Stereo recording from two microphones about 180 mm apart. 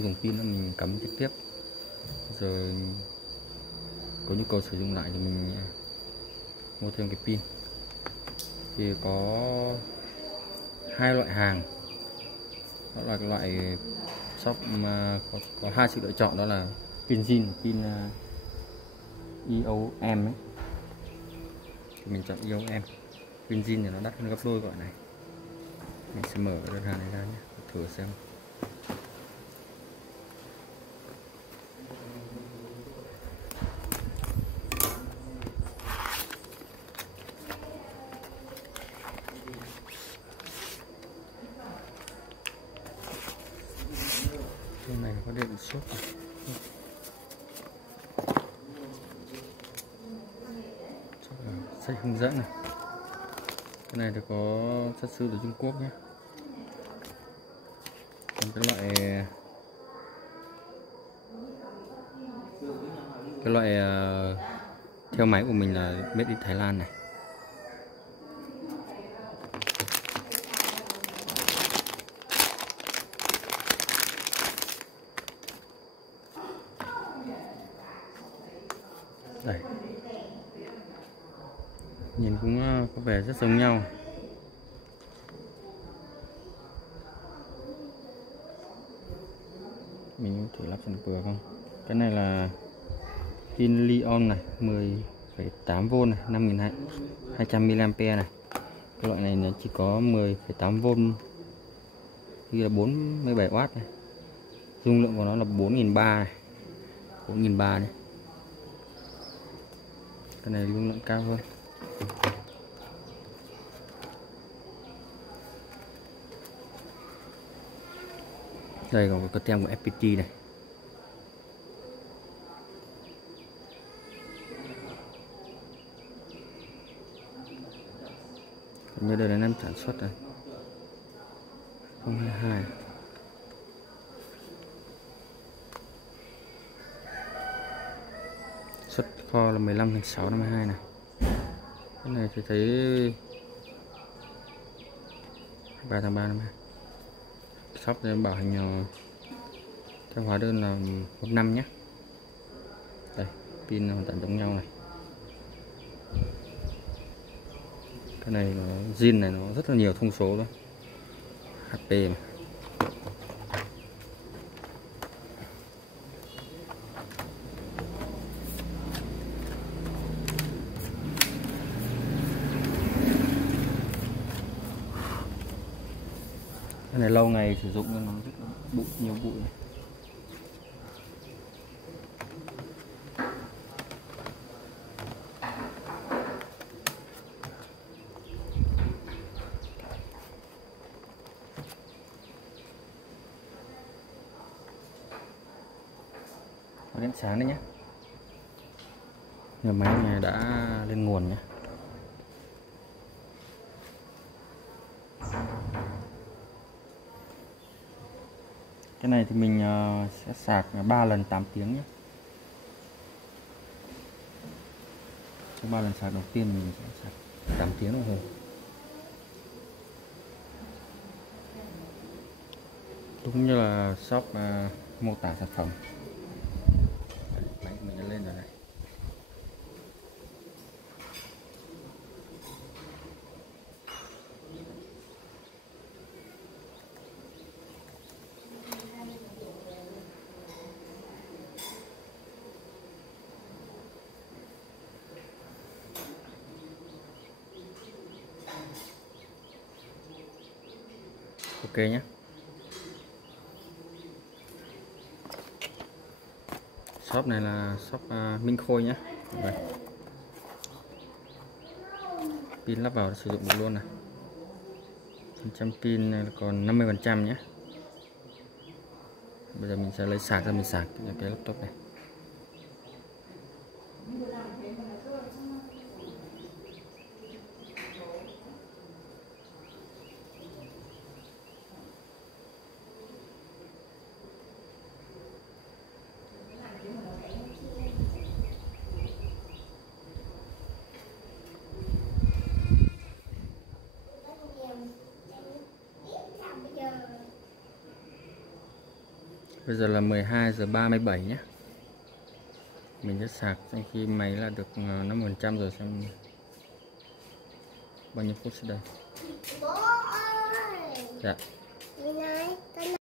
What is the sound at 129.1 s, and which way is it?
Speech, 65° left (ahead or behind).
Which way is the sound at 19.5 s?
30° left (ahead or behind).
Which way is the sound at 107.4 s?
65° left (ahead or behind).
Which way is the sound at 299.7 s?
70° left (ahead or behind).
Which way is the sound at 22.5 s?
65° left (ahead or behind).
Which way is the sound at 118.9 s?
70° left (ahead or behind).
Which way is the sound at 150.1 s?
65° left (ahead or behind).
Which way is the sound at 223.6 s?
65° left (ahead or behind).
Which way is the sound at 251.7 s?
70° left (ahead or behind).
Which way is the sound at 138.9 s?
65° left (ahead or behind).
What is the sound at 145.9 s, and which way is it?
Speech, 65° left (ahead or behind).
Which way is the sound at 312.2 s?
50° left (ahead or behind).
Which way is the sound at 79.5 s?
60° left (ahead or behind).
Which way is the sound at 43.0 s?
15° left (ahead or behind).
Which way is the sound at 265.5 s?
70° left (ahead or behind).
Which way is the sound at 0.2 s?
60° left (ahead or behind).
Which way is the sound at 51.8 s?
60° left (ahead or behind).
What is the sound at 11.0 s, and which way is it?
Speech, 60° left (ahead or behind).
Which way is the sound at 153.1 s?
60° left (ahead or behind).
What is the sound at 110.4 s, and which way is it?
Speech, 60° left (ahead or behind).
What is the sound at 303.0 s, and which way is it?
Speech, 75° left (ahead or behind).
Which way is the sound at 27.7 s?
55° left (ahead or behind).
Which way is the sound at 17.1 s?
40° left (ahead or behind).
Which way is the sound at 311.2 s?
70° left (ahead or behind).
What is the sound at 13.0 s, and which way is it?
Speech, 60° left (ahead or behind).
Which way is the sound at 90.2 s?
50° left (ahead or behind).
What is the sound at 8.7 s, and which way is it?
Speech, 60° left (ahead or behind).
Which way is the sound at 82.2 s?
65° left (ahead or behind).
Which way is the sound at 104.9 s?
45° left (ahead or behind).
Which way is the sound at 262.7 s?
70° left (ahead or behind).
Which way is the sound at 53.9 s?
60° left (ahead or behind).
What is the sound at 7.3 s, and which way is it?
Speech, 60° left (ahead or behind).